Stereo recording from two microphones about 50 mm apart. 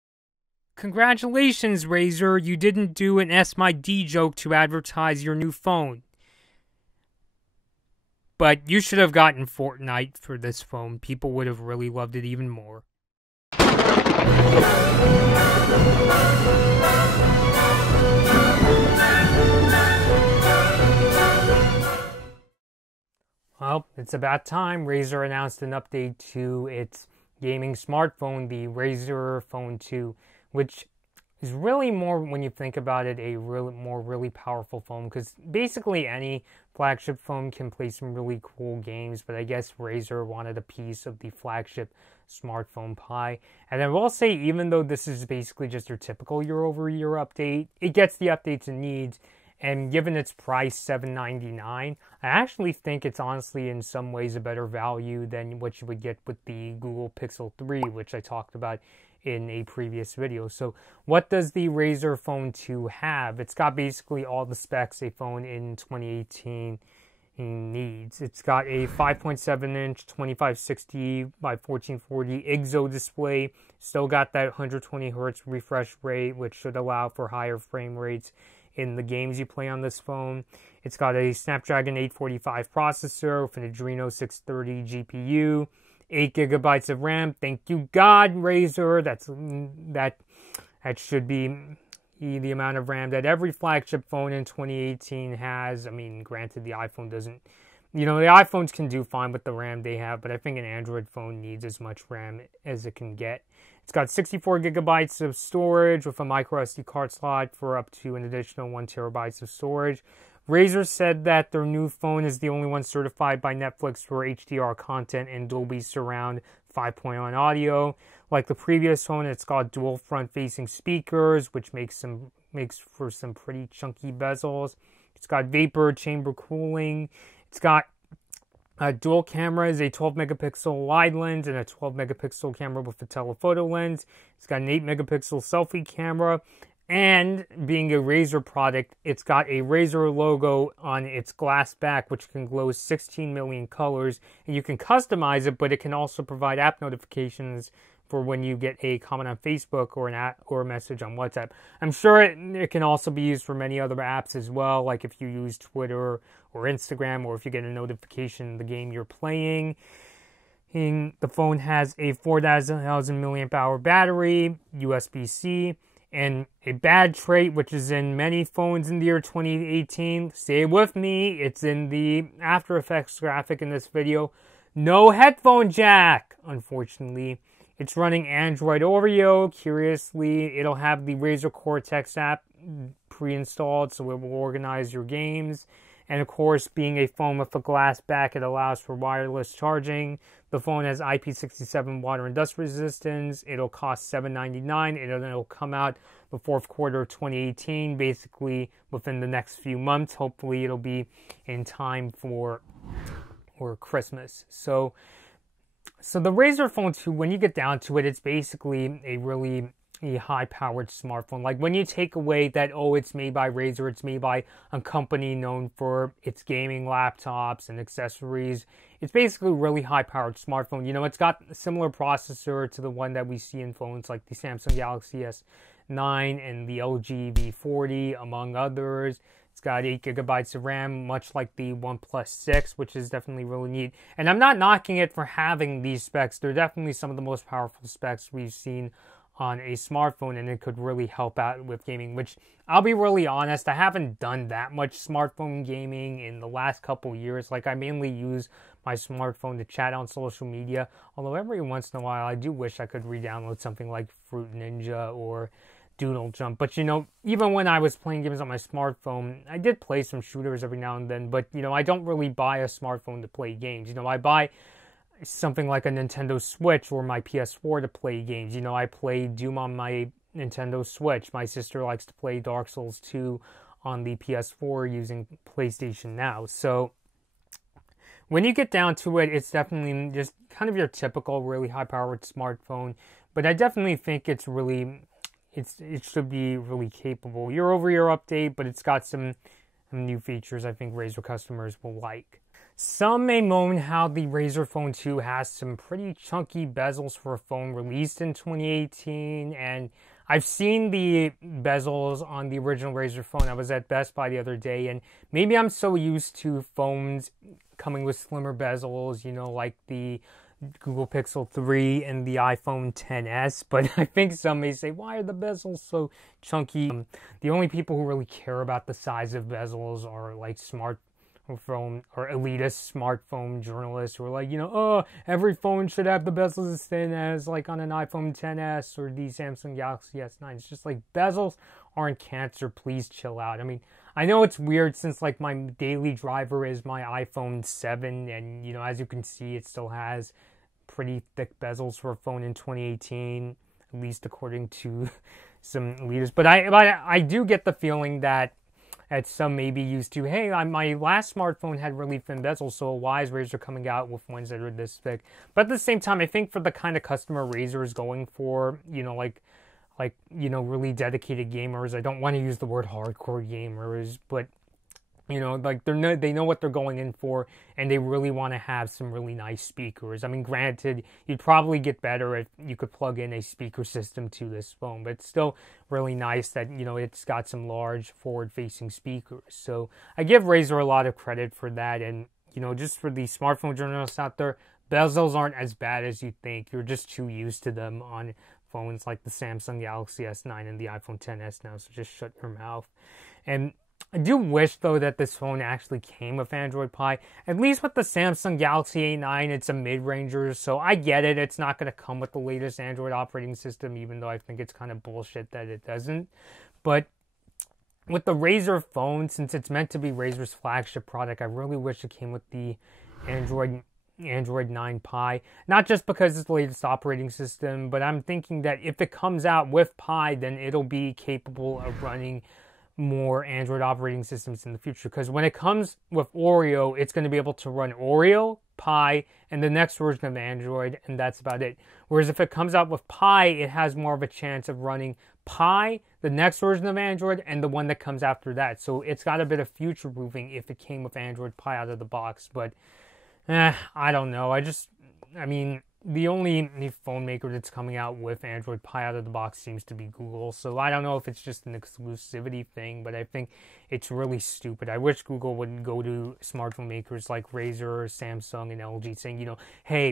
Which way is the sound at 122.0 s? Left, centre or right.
Centre.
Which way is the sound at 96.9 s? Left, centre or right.
Right.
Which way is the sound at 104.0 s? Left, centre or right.
Right.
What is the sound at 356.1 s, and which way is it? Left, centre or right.
Speech, right.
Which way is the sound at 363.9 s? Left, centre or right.
Right.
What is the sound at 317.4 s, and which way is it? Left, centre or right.
Speech, right.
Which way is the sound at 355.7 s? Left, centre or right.
Right.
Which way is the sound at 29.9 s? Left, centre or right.
Centre.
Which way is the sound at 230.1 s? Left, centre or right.
Right.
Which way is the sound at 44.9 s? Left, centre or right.
Right.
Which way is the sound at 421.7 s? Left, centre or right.
Centre.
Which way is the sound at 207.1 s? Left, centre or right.
Right.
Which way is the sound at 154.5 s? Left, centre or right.
Right.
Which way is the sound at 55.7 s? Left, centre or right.
Right.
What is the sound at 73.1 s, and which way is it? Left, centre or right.
Speech, right.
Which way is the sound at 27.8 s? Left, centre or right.
Right.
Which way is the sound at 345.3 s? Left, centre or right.
Right.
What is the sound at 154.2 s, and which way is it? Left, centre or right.
Speech, right.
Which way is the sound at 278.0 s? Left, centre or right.
Right.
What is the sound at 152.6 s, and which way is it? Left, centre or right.
Speech, right.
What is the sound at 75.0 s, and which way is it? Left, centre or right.
Speech, right.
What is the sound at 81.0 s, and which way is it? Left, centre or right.
Speech, right.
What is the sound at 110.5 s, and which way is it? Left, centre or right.
Speech, right.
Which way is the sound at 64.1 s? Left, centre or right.
Right.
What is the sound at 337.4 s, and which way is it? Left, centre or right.
Speech, centre.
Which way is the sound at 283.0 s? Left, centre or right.
Right.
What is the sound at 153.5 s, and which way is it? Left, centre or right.
Speech, right.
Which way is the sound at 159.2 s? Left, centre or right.
Right.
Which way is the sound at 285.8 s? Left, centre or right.
Right.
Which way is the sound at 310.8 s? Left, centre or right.
Centre.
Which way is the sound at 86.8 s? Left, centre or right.
Right.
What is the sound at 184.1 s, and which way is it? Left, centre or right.
Speech, right.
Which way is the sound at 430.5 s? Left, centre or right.
Right.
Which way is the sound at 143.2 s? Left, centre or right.
Right.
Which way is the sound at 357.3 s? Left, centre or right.
Centre.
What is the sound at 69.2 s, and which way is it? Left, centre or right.
Speech, right.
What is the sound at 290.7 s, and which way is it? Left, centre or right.
Speech, right.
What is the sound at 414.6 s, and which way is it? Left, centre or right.
Speech, right.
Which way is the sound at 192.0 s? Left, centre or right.
Right.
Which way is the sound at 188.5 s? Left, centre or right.
Right.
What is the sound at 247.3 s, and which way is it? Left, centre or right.
Speech, right.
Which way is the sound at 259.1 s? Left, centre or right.
Right.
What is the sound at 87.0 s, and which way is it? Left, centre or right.
Speech, right.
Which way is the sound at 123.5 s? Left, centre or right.
Right.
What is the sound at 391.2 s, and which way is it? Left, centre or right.
Speech, right.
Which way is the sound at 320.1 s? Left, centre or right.
Right.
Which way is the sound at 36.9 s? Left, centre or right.
Right.